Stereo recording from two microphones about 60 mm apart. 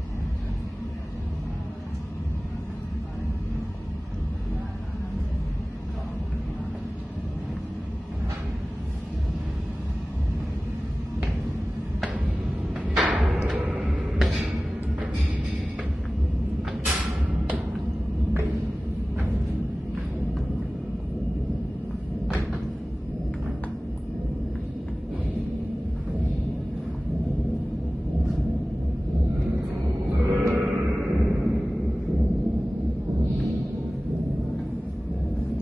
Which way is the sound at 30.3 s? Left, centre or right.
Right.